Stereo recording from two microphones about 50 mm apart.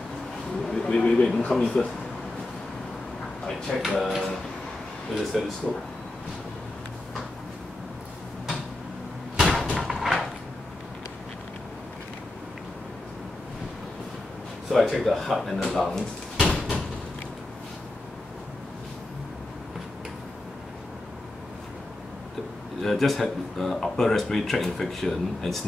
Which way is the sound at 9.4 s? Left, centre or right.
Centre.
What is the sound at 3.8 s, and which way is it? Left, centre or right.
Speech, centre.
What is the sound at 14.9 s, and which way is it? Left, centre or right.
Speech, centre.